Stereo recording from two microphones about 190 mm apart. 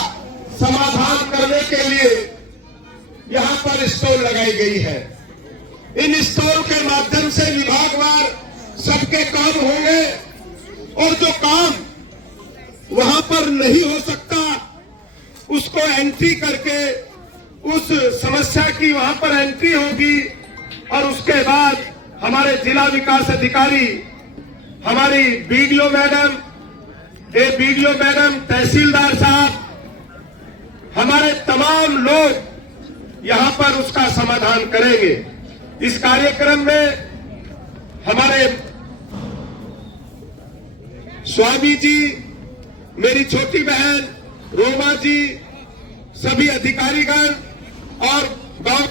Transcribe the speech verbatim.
समाधान करने के लिए यहाँ पर स्टॉल लगाई गई है। इन स्टॉल के माध्यम से विभागवार सबके काम होंगे और जो काम वहां पर नहीं हो सकता उसको एंट्री करके उस समस्या की वहां पर एंट्री होगी और उसके बाद हमारे जिला विकास अधिकारी, हमारी बीडीओ मैडम, ए बीडीओ मैडम, तहसीलदार साहब, हमारे तमाम लोग यहां पर उसका समाधान करेंगे। इस कार्यक्रम में हमारे स्वामी जी, मेरी छोटी बहन रोमा जी, सभी अधिकारीगण और गांव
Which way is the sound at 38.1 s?
75° left (ahead or behind).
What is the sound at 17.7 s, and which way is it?
A man's voice, 70° left (ahead or behind).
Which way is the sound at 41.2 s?
75° left (ahead or behind).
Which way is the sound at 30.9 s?
60° left (ahead or behind).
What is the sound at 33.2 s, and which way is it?
A man's voice, 65° left (ahead or behind).